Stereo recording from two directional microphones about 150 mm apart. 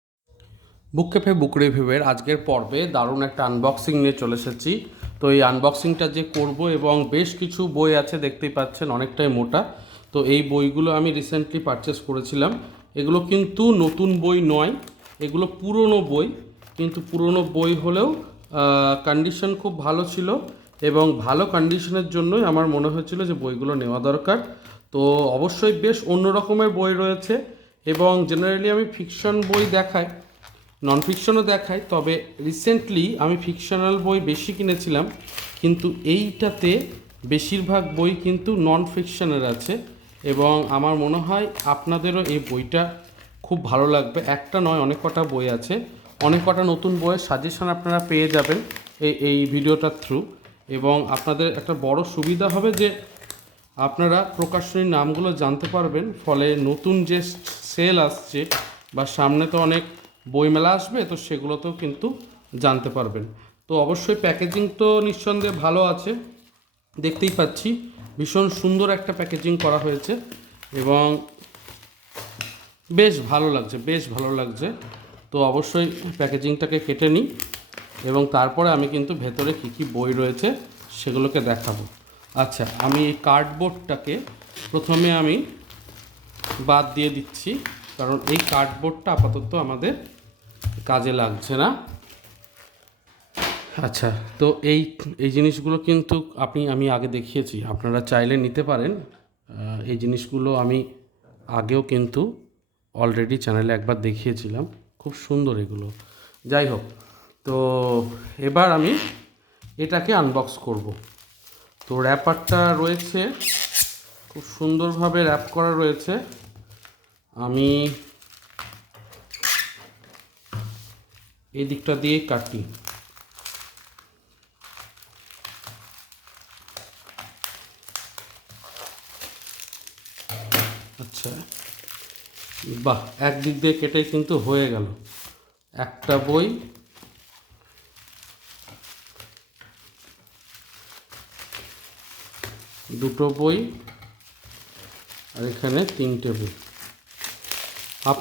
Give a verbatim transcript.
বুক cafe বুক রিভিউয়ের আজকের পর্বে দারুণ একটা আনবক্সিং নিয়ে চলে এসেছি। তো এই আনবক্সিংটা যে করব এবং বেশ কিছু বই আছে, দেখতেই পাচ্ছেন অনেকটাই মোটা। তো এই বইগুলো আমি রিসেন্টলি পারচেস করেছিলাম। এগুলো কিন্তু নতুন বই নয়, এগুলো পুরনো বই, কিন্তু পুরনো বই হলেও কন্ডিশন খুব ভালো ছিল এবং ভালো কন্ডিশনের জন্যই আমার মনে হয়েছিল যে বইগুলো নেওয়া দরকার। তো অবশ্যই বেশ অন্য রকমের বই রয়েছে এবং জেনারেলি আমি ফিকশন বই দেখাই, নন ফিকশনও দেখাই, তবে রিসেন্টলি আমি ফিকশনাল বই বেশি কিনেছিলাম, কিন্তু এইটাতে বেশিরভাগ বই কিন্তু নন ফিকশনের আছে এবং আমার মনে হয় আপনাদেরও এই বইটা খুব ভালো লাগবে। একটা নয়, অনেক কটা বই আছে, অনেক কটা নতুন বইয়ের সাজেশন আপনারা পেয়ে যাবেন এই এই ভিডিওটার থ্রু। এবং আপনাদের একটা বড় সুবিধা হবে যে আপনারা প্রকাশনীর নামগুলো জানতে পারবেন, ফলে নতুন যে সেল আসছে বা সামনে তো অনেক বইমেলা আসবে, তো সেগুলোতেও কিন্তু জানতে পারবেন। তো অবশ্যই প্যাকেজিং তো নিঃসন্দেহে ভালো আছে, দেখতেই পাচ্ছি ভীষণ সুন্দর একটা প্যাকেজিং করা হয়েছে এবং বেশ ভালো লাগছে, বেশ ভালো লাগছে। তো অবশ্যই প্যাকেজিংটাকে কেটে নিই এবং তারপরে আমি কিন্তু ভেতরে কী কী বই রয়েছে সেগুলোকে দেখাবো। আচ্ছা, আমি এই কার্ডবোর্ডটাকে প্রথমে আমি বাদ দিয়ে দিচ্ছি, কারণ এই কার্ডবোর্ডটা আপাতত আমাদের কাজে লাগছে না। আচ্ছা, তো এই এই জিনিসগুলো কিন্তু আপনি আমি আগে দেখিয়েছি, আপনারা চাইলে নিতে পারেন। এই জিনিসগুলো আমি আগেও কিন্তু অলরেডি চ্যানেলে একবার দেখিয়েছিলাম, খুব সুন্দর এগুলো। যাই হোক, তো এবার আমি এটাকে আনবক্স করব। তো র্যাপারটা রয়েছে, খুব সুন্দরভাবে র্যাপ করা রয়েছে। আমি এই দিকটা দিয়ে কাটি। আচ্ছা, বাহ, একদিক দিয়ে কেটে কিন্তু হয়ে গেল একটা বই। দুটো বই আর এখানে তিনটে বই।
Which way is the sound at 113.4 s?
15° left (ahead or behind).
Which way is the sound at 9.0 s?
35° right (ahead or behind).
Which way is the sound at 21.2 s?
25° right (ahead or behind).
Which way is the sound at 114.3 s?
25° right (ahead or behind).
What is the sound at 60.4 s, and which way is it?
Speech, 45° right (ahead or behind).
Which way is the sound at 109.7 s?
25° right (ahead or behind).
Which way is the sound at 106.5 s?
20° right (ahead or behind).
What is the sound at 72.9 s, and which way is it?
Speech, 55° right (ahead or behind).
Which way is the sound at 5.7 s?
45° right (ahead or behind).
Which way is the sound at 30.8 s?
45° right (ahead or behind).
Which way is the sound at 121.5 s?
45° right (ahead or behind).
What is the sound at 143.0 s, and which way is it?
Speech, 25° right (ahead or behind).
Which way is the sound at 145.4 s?
30° right (ahead or behind).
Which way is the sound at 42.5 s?
50° right (ahead or behind).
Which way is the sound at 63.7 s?
50° right (ahead or behind).